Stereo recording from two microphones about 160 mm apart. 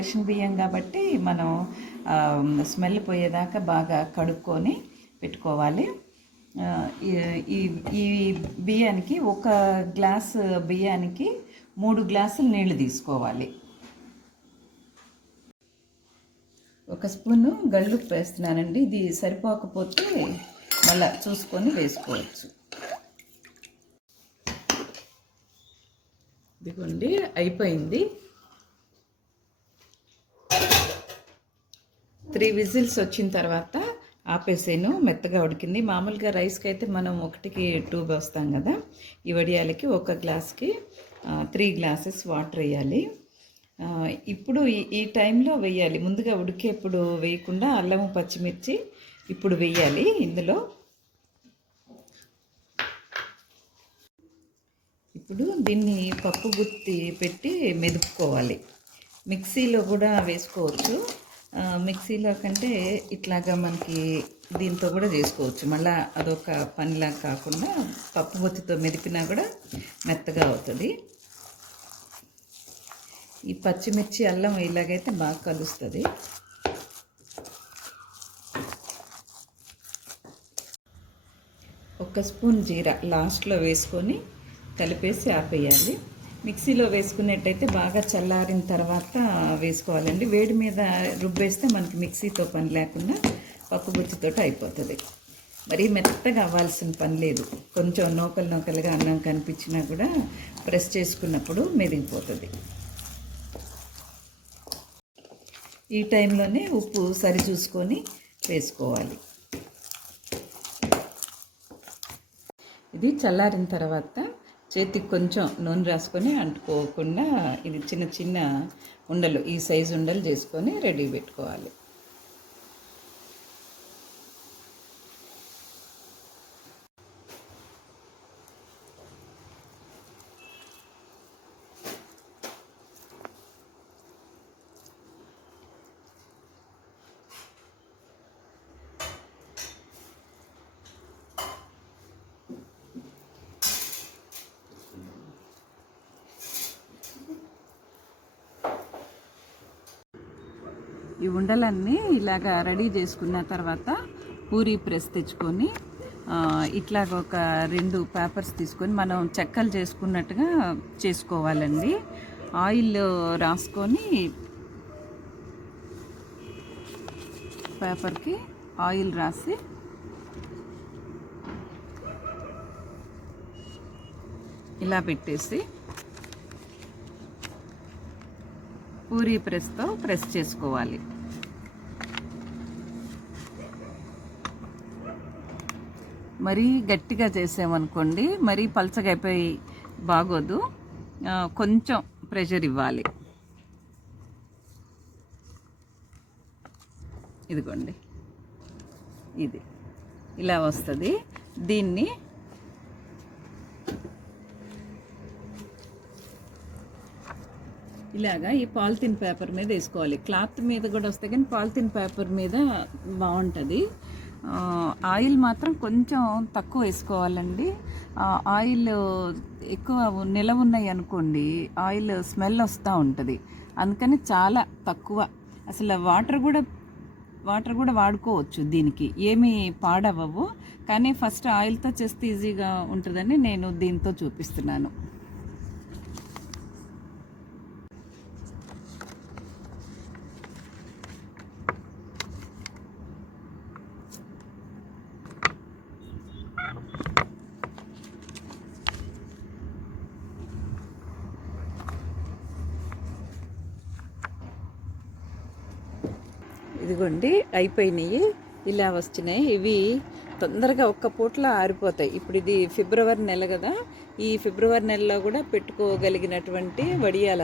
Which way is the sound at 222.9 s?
20° left (ahead or behind).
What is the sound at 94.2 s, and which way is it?
Speech, 55° right (ahead or behind).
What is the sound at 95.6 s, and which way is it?
Speech, 55° right (ahead or behind).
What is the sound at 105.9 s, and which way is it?
Speech, 55° right (ahead or behind).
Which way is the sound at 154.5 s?
30° left (ahead or behind).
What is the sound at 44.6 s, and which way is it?
A woman's voice, 50° right (ahead or behind).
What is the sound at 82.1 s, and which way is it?
A woman's voice, 45° right (ahead or behind).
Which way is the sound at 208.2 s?
50° right (ahead or behind).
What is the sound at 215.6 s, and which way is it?
A woman's voice, 10° left (ahead or behind).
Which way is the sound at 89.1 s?
50° right (ahead or behind).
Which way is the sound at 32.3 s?
15° right (ahead or behind).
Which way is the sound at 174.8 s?
Centre (ahead or behind).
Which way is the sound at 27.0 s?
20° right (ahead or behind).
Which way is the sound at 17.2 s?
25° right (ahead or behind).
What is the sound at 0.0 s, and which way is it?
Speech, 55° right (ahead or behind).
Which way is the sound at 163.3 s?
20° left (ahead or behind).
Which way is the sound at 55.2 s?
55° right (ahead or behind).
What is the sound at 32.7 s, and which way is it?
A woman's voice, 40° right (ahead or behind).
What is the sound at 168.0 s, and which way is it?
A woman's voice, 15° left (ahead or behind).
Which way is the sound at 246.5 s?
5° right (ahead or behind).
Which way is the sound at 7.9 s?
70° right (ahead or behind).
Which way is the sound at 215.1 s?
15° left (ahead or behind).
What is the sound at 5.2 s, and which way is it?
Speech, 60° right (ahead or behind).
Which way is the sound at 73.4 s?
65° right (ahead or behind).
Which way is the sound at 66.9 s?
70° right (ahead or behind).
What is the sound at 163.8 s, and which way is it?
Speech, 40° left (ahead or behind).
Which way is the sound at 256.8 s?
15° left (ahead or behind).